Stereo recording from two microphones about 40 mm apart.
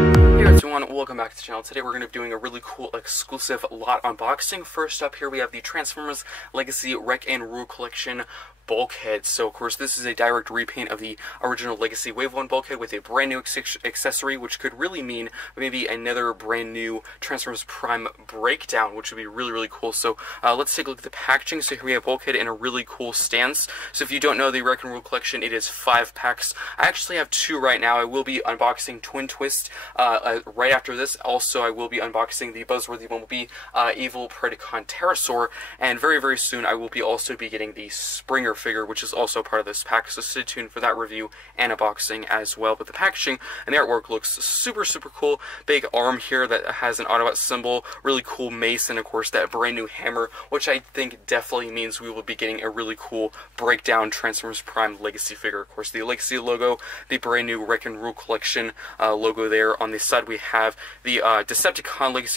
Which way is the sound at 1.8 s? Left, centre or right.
Right.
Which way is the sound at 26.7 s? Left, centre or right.
Right.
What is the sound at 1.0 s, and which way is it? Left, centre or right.
Speech, right.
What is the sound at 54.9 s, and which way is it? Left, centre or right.
Speech, right.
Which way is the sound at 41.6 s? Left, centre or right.
Right.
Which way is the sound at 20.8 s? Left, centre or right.
Right.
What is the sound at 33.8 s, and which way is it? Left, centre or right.
Speech, right.